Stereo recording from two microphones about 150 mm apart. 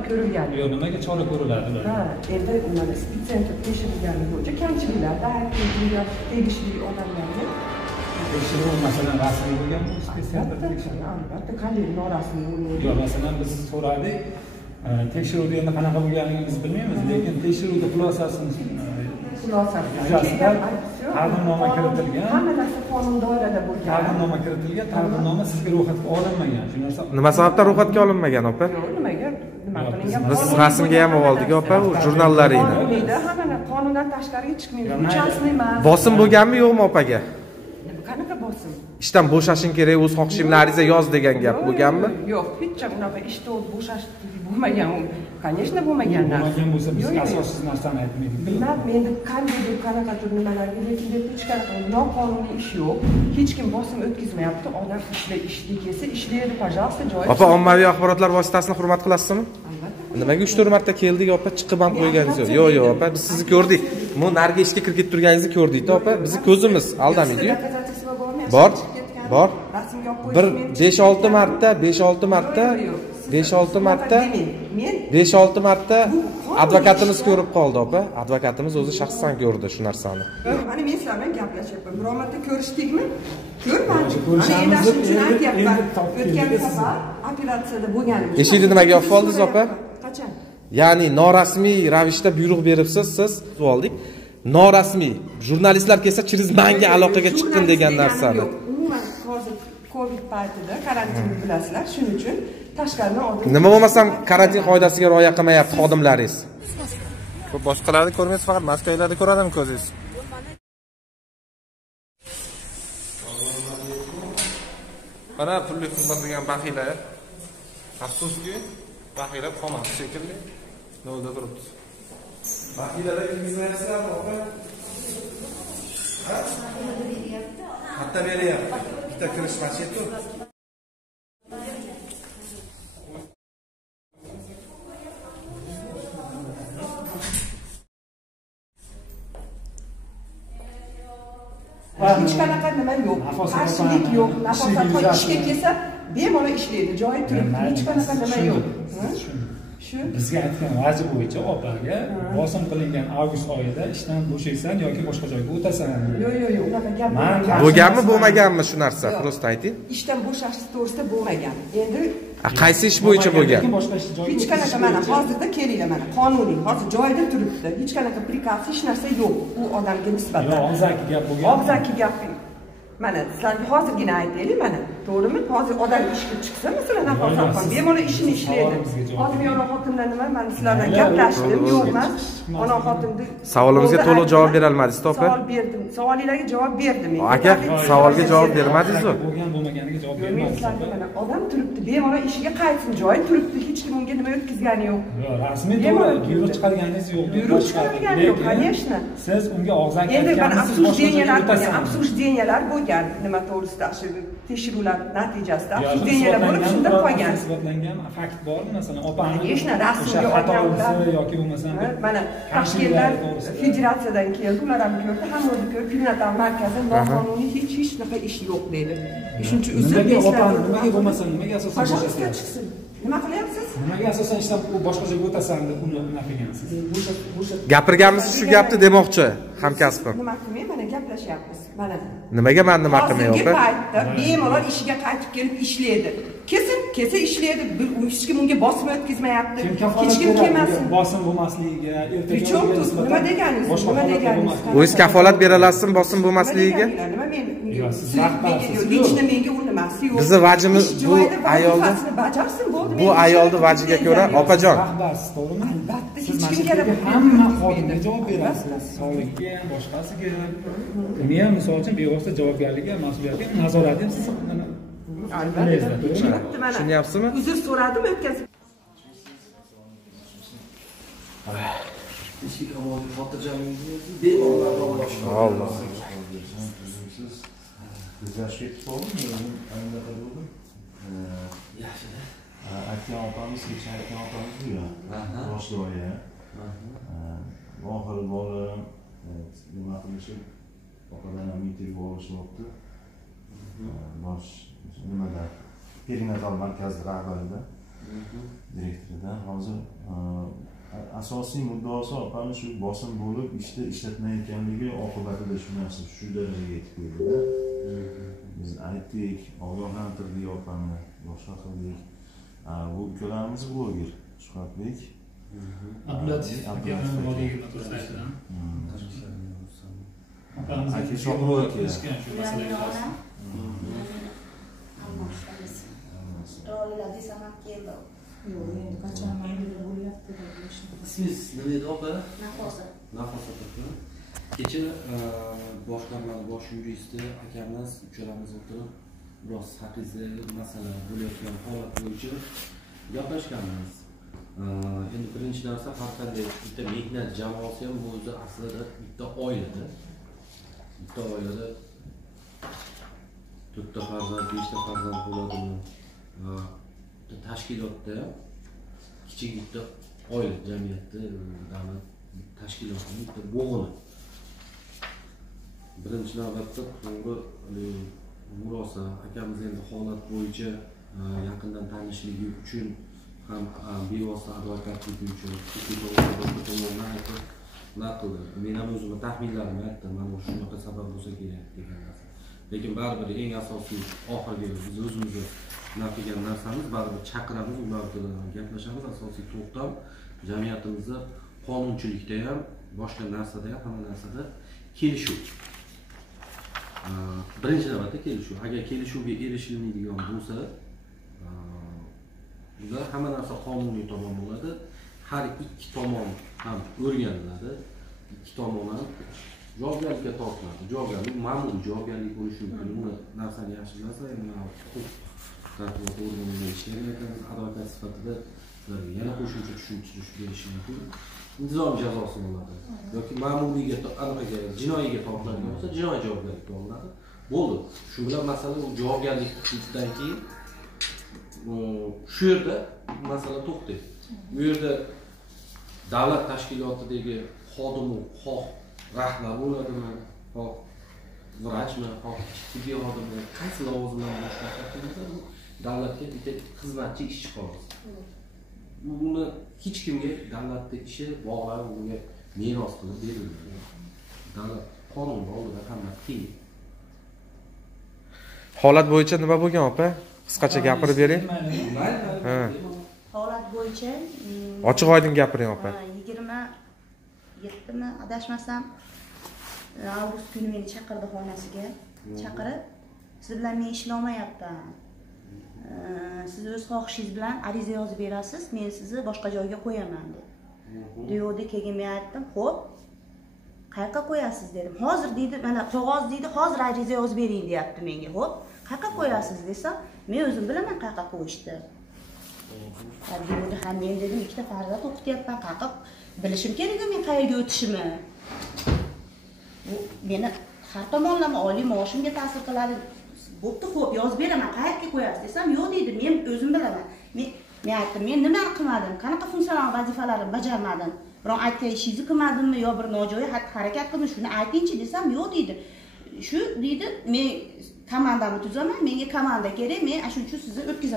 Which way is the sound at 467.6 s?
Centre (ahead or behind).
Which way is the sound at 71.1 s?
35° right (ahead or behind).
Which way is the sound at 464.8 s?
Centre (ahead or behind).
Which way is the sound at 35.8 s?
Centre (ahead or behind).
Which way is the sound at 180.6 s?
5° right (ahead or behind).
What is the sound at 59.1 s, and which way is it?
A man's voice, 30° right (ahead or behind).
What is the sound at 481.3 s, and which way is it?
A woman's voice, 5° right (ahead or behind).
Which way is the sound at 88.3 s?
30° right (ahead or behind).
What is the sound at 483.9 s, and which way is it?
A woman's voice, centre (ahead or behind).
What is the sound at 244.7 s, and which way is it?
A man's voice, 15° right (ahead or behind).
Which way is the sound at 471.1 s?
Centre (ahead or behind).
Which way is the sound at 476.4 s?
5° right (ahead or behind).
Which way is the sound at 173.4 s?
5° right (ahead or behind).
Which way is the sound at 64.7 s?
25° right (ahead or behind).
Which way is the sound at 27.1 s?
Centre (ahead or behind).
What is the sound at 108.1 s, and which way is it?
Speech, 30° left (ahead or behind).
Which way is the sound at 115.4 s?
Centre (ahead or behind).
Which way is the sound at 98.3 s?
30° right (ahead or behind).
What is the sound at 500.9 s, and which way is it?
A woman's voice, 5° right (ahead or behind).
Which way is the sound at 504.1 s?
90° right.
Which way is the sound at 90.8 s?
30° right (ahead or behind).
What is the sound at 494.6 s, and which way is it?
A woman's voice, centre (ahead or behind).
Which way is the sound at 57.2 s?
5° left (ahead or behind).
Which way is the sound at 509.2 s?
10° right (ahead or behind).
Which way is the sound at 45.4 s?
10° right (ahead or behind).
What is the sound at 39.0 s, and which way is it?
A man's voice, 5° left (ahead or behind).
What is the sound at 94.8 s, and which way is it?
A man's voice, 40° right (ahead or behind).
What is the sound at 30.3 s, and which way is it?
A man's voice, centre (ahead or behind).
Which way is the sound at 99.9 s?
5° right (ahead or behind).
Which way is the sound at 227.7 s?
15° right (ahead or behind).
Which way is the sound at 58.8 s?
15° right (ahead or behind).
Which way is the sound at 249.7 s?
20° right (ahead or behind).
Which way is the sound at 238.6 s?
10° right (ahead or behind).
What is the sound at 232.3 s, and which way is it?
A man's voice, 15° right (ahead or behind).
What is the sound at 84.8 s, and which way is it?
A woman's voice, 25° right (ahead or behind).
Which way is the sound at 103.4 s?
20° right (ahead or behind).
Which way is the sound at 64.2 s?
Centre (ahead or behind).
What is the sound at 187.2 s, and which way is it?
Speech, 10° left (ahead or behind).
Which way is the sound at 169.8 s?
10° right (ahead or behind).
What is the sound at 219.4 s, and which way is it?
Speech, centre (ahead or behind).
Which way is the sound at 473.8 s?
Centre (ahead or behind).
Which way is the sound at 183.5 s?
Centre (ahead or behind).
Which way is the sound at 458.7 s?
10° right (ahead or behind).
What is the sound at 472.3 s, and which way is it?
Speech, 5° left (ahead or behind).